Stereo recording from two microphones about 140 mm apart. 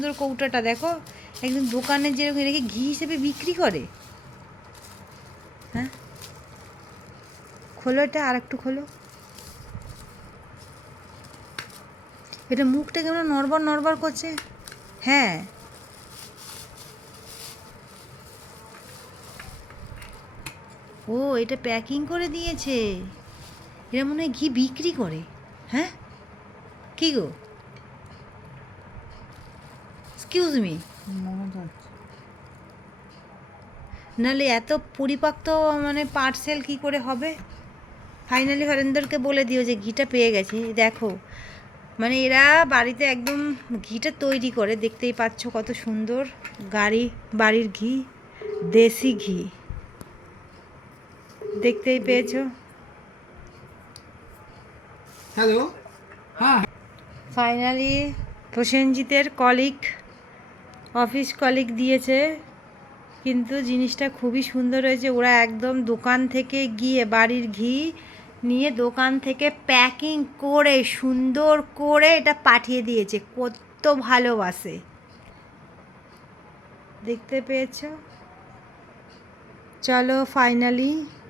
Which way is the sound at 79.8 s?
25° right (ahead or behind).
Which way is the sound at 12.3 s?
20° right (ahead or behind).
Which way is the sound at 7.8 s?
20° right (ahead or behind).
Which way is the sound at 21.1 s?
10° right (ahead or behind).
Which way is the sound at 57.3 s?
20° right (ahead or behind).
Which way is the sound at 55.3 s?
90° left.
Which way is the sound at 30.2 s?
5° right (ahead or behind).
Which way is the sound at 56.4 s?
55° left (ahead or behind).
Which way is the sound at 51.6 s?
10° right (ahead or behind).